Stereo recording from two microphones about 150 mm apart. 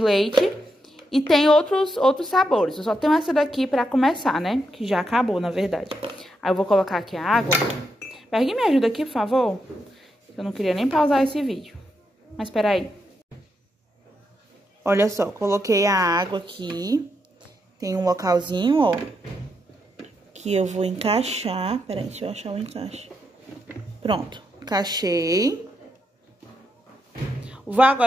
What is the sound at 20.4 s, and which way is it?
Speech, 50° right (ahead or behind).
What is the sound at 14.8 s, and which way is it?
Speech, 15° right (ahead or behind).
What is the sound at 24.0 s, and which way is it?
Speech, 35° right (ahead or behind).